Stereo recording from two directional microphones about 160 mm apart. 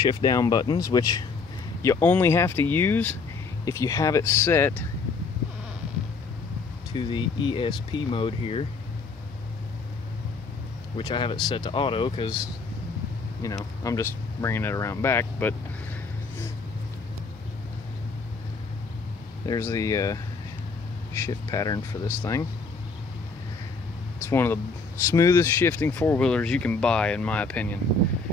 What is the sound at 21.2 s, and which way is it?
Speech, 20° left (ahead or behind).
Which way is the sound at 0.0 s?
25° left (ahead or behind).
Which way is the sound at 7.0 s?
30° left (ahead or behind).